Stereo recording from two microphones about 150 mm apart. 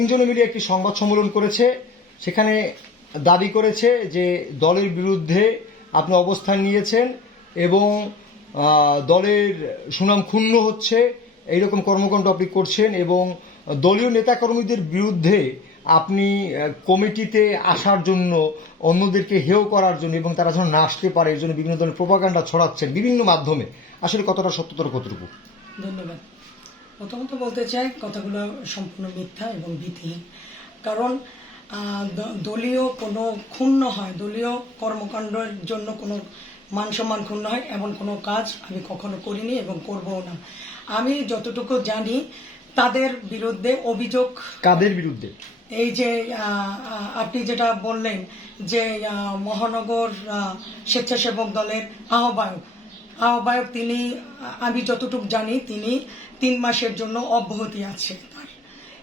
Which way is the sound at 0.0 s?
60° left (ahead or behind).